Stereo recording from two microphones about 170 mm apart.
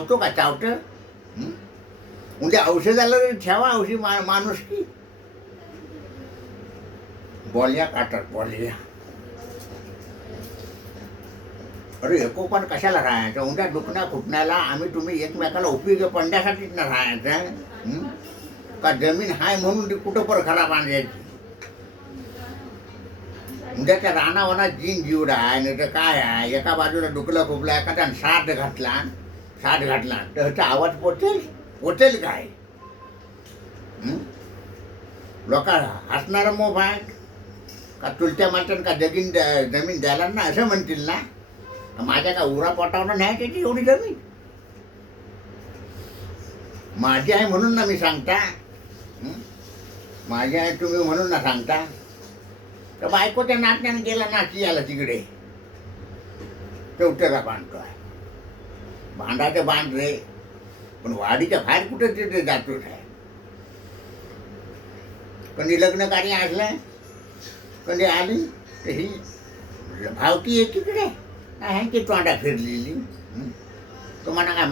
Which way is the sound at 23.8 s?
60° right (ahead or behind).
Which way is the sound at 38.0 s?
50° right (ahead or behind).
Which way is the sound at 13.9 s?
55° right (ahead or behind).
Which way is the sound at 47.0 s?
55° right (ahead or behind).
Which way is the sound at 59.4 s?
55° right (ahead or behind).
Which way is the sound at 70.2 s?
60° right (ahead or behind).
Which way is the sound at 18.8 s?
55° right (ahead or behind).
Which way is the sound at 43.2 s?
55° right (ahead or behind).